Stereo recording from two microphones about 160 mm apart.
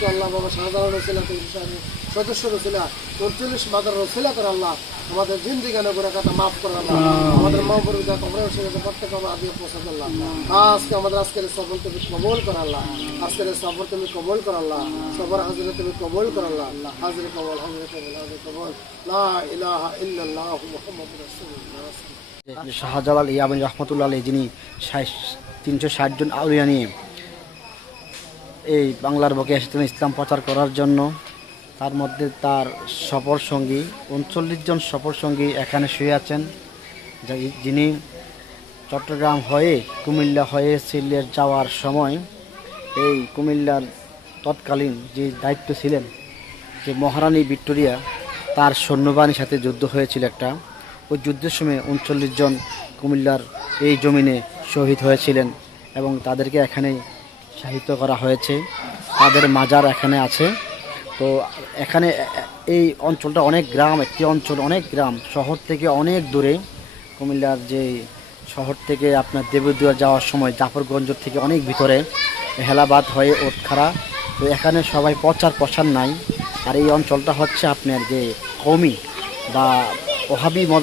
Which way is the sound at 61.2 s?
10° left (ahead or behind).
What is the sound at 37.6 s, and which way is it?
Speech, 15° left (ahead or behind).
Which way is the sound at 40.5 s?
15° left (ahead or behind).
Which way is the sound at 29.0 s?
15° left (ahead or behind).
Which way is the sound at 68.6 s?
20° left (ahead or behind).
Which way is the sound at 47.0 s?
20° left (ahead or behind).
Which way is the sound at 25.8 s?
10° left (ahead or behind).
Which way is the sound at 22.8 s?
10° left (ahead or behind).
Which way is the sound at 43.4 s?
15° left (ahead or behind).